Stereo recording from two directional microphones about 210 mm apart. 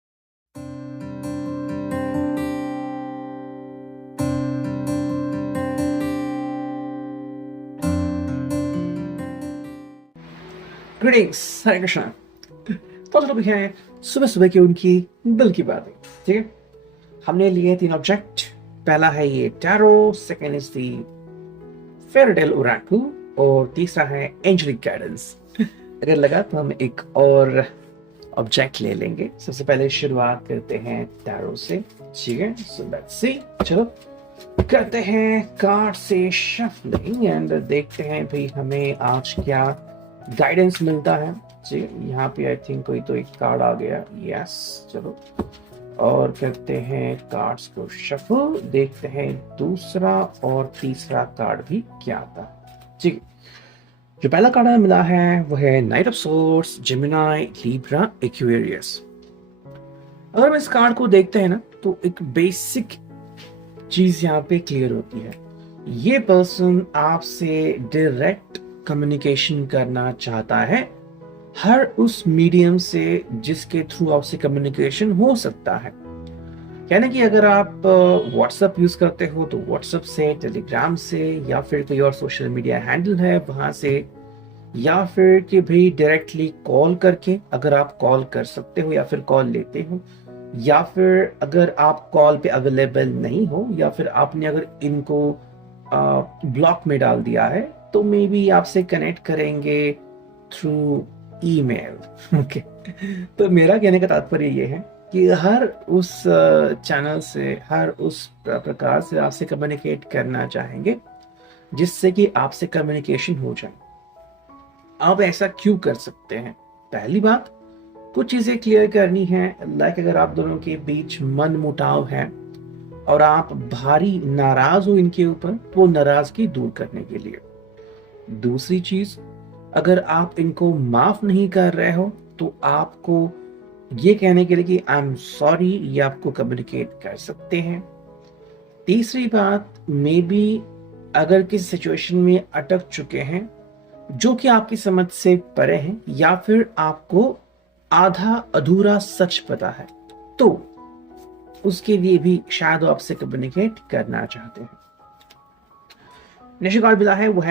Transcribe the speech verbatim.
Greetings, Hare Krishna. तो topic है सुबह सुबह की उनकी दिल की बातें. ठीक है, हमने लिए तीन ऑब्जेक्ट. पहला है ये tarot, second is the fairy tale Oracle और तीसरा है एंजेलिक गाइडेंस. अगर लगा तो हम एक और ऑब्जेक्ट ले लेंगे. सबसे पहले शुरुआत करते हैं टैरो से. ठीक है, सो लेट्स सी. चलो करते हैं कार्ड से शफलिंग एंड देखते हैं भाई हमें आज क्या गाइडेंस मिलता है. जी यहाँ पे आई थिंक कोई तो एक कार्ड आ गया. यस, चलो और करते हैं कार्ड्स को शफल. देखते हैं दूसरा और तीसरा कार्ड भी क्या आता है. ठीक, जो पहला कार्ड मिला है वो है night of swords, Gemini, Libra, Aquarius. अगर हम इस कार्ड को देखते हैं ना तो एक बेसिक चीज यहाँ पे क्लियर होती है. ये पर्सन आपसे डायरेक्ट कम्युनिकेशन करना चाहता है, हर उस मीडियम से जिसके थ्रू आपसे कम्युनिकेशन हो सकता है. यानी कि अगर आप व्हाट्सएप यूज करते हो तो व्हाट्सएप से, टेलीग्राम से, या फिर कोई और सोशल मीडिया हैंडल है वहां से, या फिर कि भाई डायरेक्टली कॉल करके अगर आप कॉल कर सकते हो या फिर कॉल लेते हो, या फिर अगर आप कॉल पे अवेलेबल नहीं हो, या फिर आपने अगर इनको ब्लॉक में डाल दिया है तो मे बी आपसे कनेक्ट करेंगे थ्रू ईमेल. ओके, तो मेरा कहने का तात्पर्य ये है कि हर उस चैनल से, हर उस प्रकार से आपसे कम्युनिकेट करना चाहेंगे जिससे कि आपसे कम्युनिकेशन हो जाए. आप ऐसा क्यों कर सकते हैं? पहली बात, कुछ चीजें क्लियर करनी है. लाइक अगर आप दोनों के बीच मन मुटाव है और आप भारी नाराज हो इनके ऊपर, वो नाराजगी दूर करने के लिए. दूसरी चीज, अगर आप इनको माफ नहीं कर रहे हो तो आपको ये कहने के लिए कि आई एम सॉरी, ये आपको कम्युनिकेट कर सकते हैं. तीसरी बात, मे बी अगर किसी सिचुएशन में अटक चुके हैं जो कि आपकी समझ से परे हैं, या फिर आपको आधा अधूरा सच पता है, तो उसके लिए भी शायद आपसे कम्युनिकेट करना चाहते हैं. नेक्स्ट कार्ड मिला है वो है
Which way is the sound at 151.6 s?
55° right (ahead or behind).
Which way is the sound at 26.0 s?
55° right (ahead or behind).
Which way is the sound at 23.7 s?
55° right (ahead or behind).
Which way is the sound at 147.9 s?
55° right (ahead or behind).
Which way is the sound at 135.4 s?
60° right (ahead or behind).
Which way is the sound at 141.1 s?
55° right (ahead or behind).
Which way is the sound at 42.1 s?
45° right (ahead or behind).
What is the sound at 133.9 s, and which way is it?
Speech, 55° right (ahead or behind).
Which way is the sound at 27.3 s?
50° right (ahead or behind).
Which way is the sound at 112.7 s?
55° right (ahead or behind).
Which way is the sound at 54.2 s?
45° right (ahead or behind).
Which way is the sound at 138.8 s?
55° right (ahead or behind).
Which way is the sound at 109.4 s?
60° right (ahead or behind).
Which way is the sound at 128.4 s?
55° right (ahead or behind).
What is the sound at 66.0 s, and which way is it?
Speech, 60° right (ahead or behind).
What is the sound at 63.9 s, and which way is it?
Speech, 55° right (ahead or behind).